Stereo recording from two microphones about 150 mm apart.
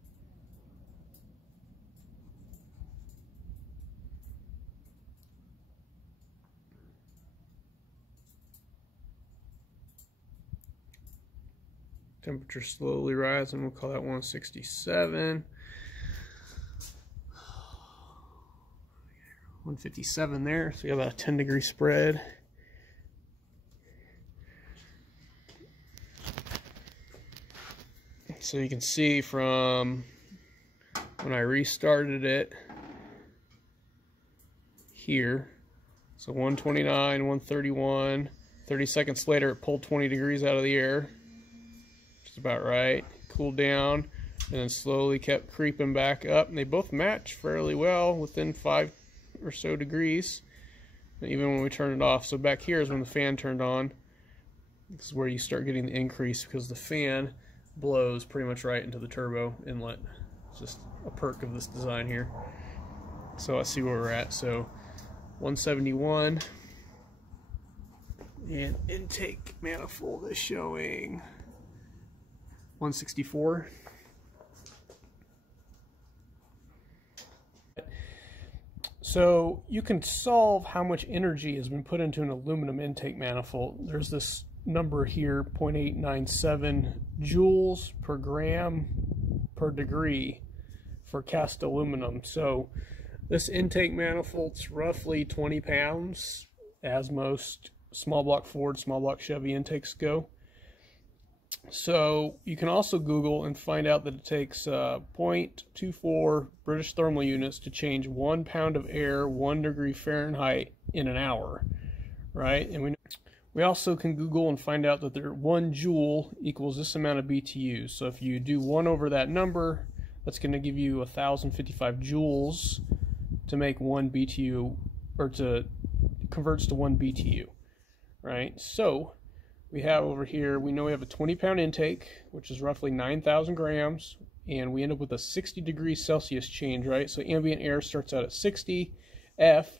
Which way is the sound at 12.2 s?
15° left (ahead or behind).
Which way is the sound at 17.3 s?
Centre (ahead or behind).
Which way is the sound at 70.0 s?
5° left (ahead or behind).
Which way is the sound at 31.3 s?
10° left (ahead or behind).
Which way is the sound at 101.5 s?
10° right (ahead or behind).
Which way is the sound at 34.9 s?
10° left (ahead or behind).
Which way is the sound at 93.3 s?
10° right (ahead or behind).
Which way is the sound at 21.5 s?
20° left (ahead or behind).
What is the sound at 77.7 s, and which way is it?
Speech, 15° right (ahead or behind).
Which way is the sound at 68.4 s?
20° left (ahead or behind).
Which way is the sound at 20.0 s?
5° left (ahead or behind).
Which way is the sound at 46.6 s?
10° left (ahead or behind).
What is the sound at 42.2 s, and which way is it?
Speech, 5° left (ahead or behind).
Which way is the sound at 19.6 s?
5° left (ahead or behind).